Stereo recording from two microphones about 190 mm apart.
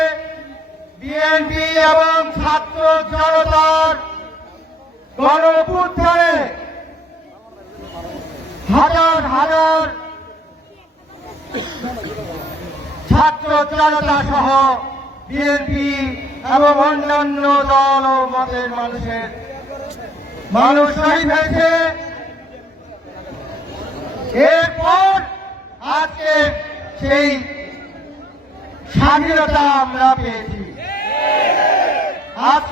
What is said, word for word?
BNP এবং ছাত্র জনতার গণঅভ্যুত্থানে হাজার হাজার ছাত্র জনতা সহ বিএনপি এবং অন্যান্য দল ও মতের মানুষের মানুষ শহীদ হয়েছে। এরপর আজকে সেই স্বাধীনতা আমরা পেয়েছি।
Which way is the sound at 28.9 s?
Centre (ahead or behind).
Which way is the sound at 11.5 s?
25° right (ahead or behind).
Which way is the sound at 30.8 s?
50° left (ahead or behind).